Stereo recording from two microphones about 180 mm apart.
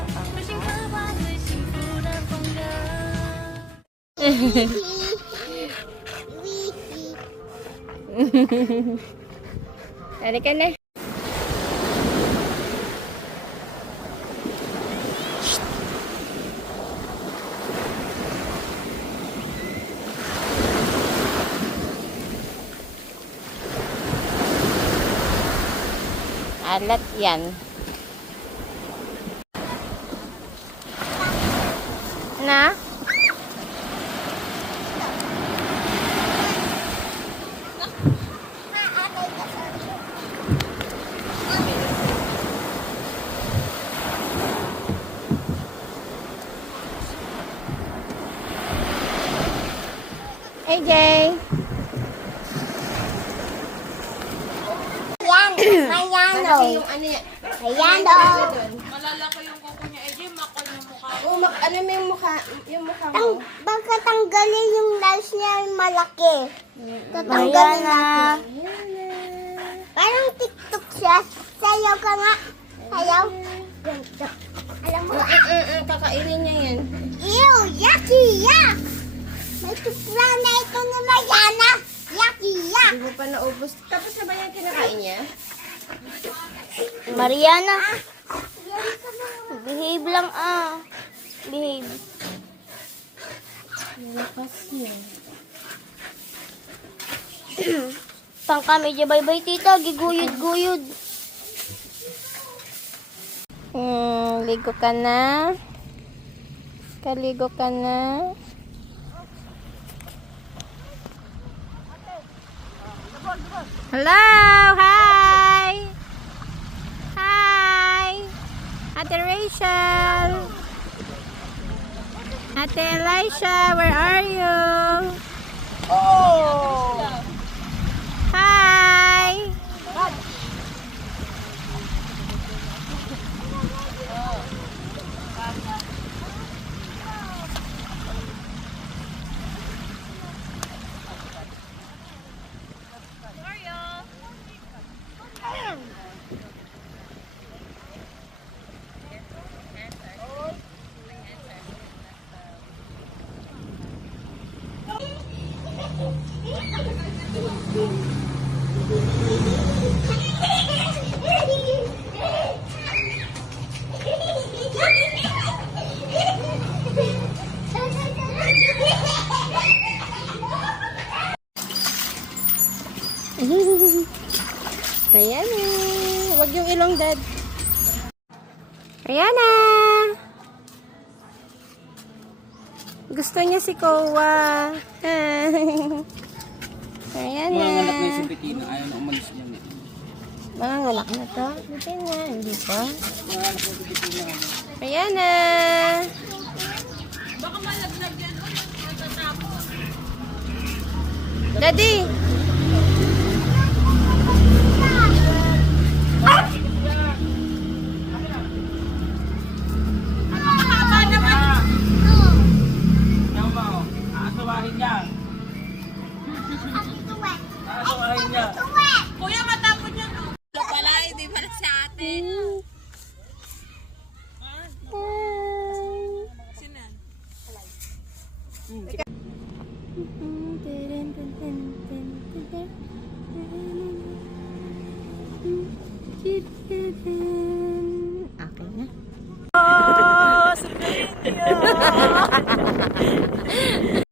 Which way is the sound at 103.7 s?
10° right (ahead or behind).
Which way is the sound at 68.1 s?
Centre (ahead or behind).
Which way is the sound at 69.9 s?
30° left (ahead or behind).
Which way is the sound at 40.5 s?
10° right (ahead or behind).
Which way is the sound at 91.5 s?
5° right (ahead or behind).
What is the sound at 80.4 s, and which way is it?
Music, 20° right (ahead or behind).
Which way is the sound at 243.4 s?
5° left (ahead or behind).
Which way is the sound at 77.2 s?
40° right (ahead or behind).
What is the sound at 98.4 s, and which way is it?
Speech, centre (ahead or behind).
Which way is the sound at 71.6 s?
25° right (ahead or behind).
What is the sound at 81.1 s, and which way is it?
A child's voice, 5° right (ahead or behind).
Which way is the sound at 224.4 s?
40° right (ahead or behind).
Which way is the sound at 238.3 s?
20° right (ahead or behind).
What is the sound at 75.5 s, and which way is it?
Speech, 80° right.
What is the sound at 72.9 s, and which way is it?
Music, 20° right (ahead or behind).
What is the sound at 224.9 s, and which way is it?
Child singing, 15° right (ahead or behind).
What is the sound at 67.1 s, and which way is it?
A child's voice, 15° left (ahead or behind).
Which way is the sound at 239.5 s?
10° left (ahead or behind).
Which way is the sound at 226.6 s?
45° right (ahead or behind).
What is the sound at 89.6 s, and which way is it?
Child singing, 10° right (ahead or behind).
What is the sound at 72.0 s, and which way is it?
A child's voice, 15° right (ahead or behind).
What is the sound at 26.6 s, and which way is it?
Speech, centre (ahead or behind).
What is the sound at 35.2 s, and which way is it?
Vehicle, 5° right (ahead or behind).